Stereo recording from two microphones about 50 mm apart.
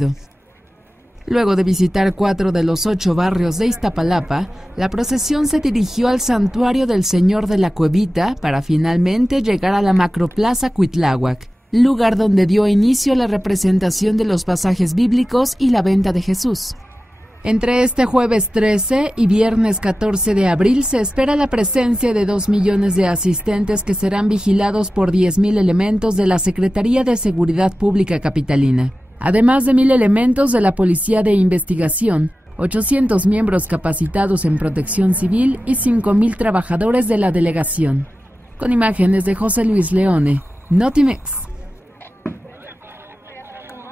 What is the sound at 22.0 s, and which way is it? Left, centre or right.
Speech, centre.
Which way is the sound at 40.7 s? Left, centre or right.
Centre.